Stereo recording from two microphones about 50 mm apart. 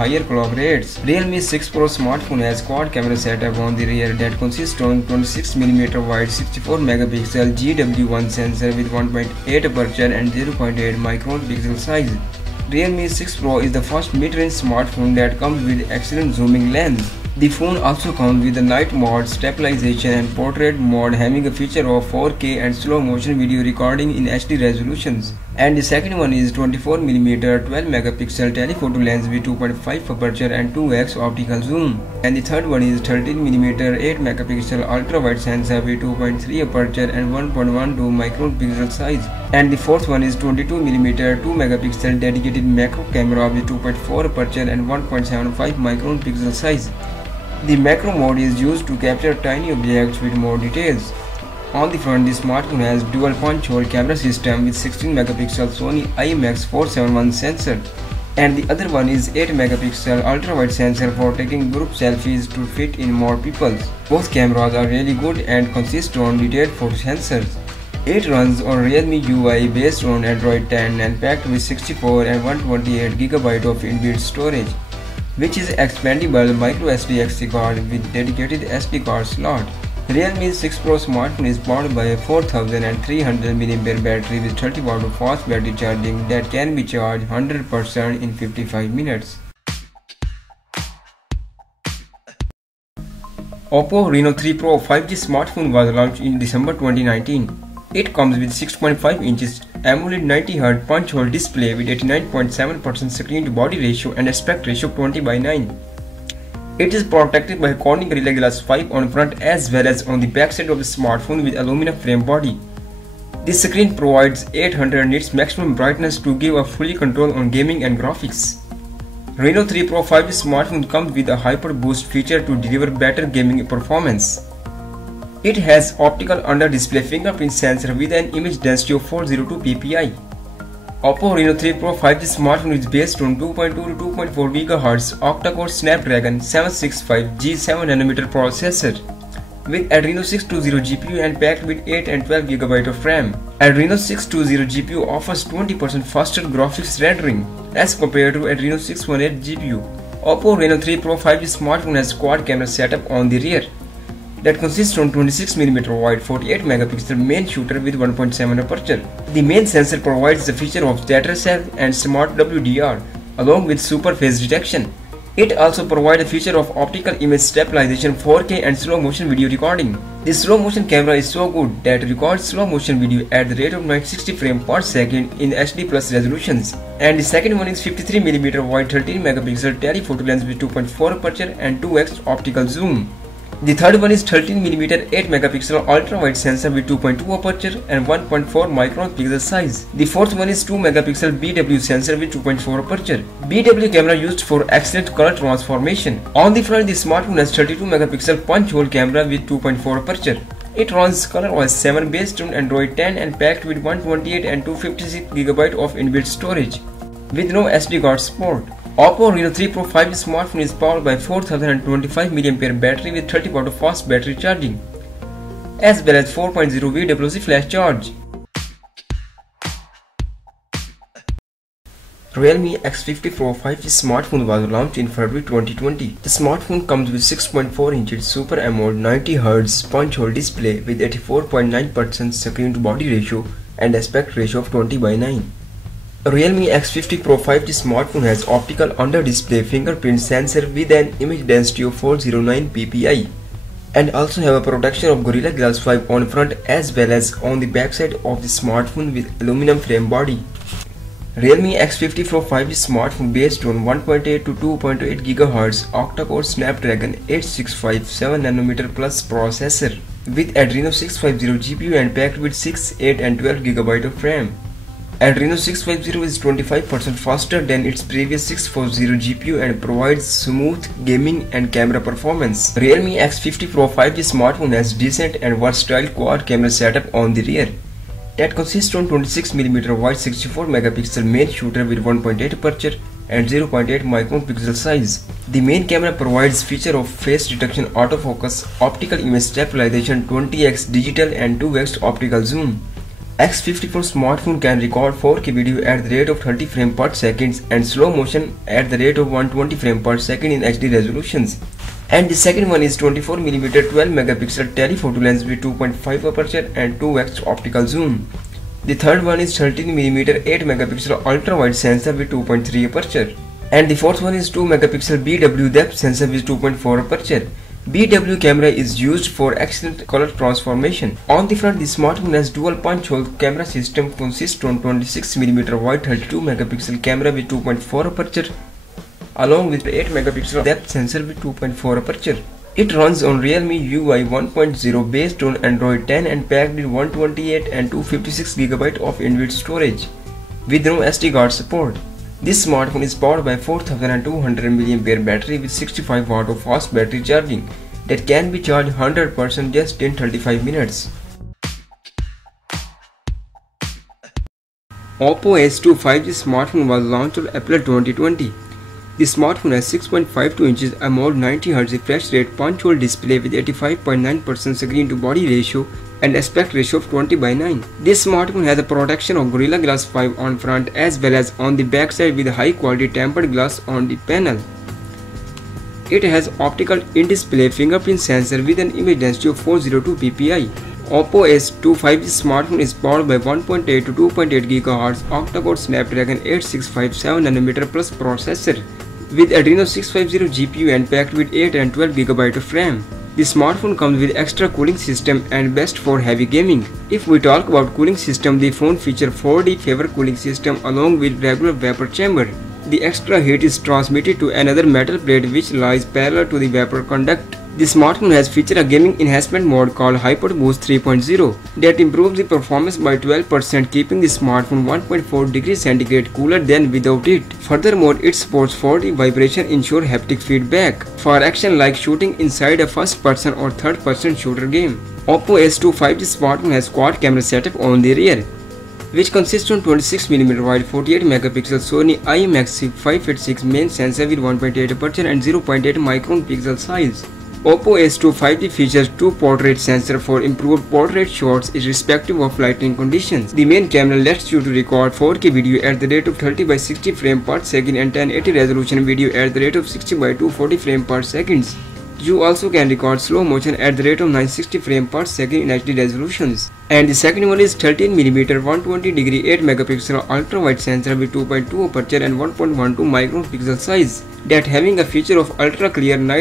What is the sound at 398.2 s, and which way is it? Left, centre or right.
Speech, centre.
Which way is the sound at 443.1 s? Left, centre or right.
Centre.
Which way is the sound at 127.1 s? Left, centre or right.
Centre.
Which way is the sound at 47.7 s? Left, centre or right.
Centre.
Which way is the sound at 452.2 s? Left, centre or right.
Centre.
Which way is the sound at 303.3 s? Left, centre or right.
Centre.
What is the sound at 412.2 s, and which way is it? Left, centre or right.
Speech, centre.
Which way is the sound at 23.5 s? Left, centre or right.
Centre.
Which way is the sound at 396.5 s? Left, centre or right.
Centre.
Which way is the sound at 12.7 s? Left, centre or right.
Centre.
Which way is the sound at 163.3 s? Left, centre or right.
Centre.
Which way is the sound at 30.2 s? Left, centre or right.
Centre.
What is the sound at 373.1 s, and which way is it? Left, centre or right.
Speech, centre.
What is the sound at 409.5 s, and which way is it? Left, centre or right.
Speech, centre.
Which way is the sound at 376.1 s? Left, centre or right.
Centre.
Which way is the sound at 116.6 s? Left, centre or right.
Centre.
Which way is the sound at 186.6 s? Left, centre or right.
Centre.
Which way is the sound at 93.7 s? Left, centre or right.
Centre.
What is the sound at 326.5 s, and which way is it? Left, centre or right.
Speech, centre.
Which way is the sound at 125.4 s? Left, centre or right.
Centre.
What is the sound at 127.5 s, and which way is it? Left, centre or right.
Speech, centre.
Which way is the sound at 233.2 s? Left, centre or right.
Centre.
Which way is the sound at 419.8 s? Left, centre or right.
Centre.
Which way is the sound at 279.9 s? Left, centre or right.
Centre.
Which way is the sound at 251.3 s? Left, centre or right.
Centre.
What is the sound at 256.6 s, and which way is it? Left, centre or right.
Speech, centre.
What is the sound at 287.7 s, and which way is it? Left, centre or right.
Speech, centre.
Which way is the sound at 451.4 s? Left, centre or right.
Centre.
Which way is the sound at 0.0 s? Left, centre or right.
Centre.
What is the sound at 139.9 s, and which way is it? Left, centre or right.
Speech, centre.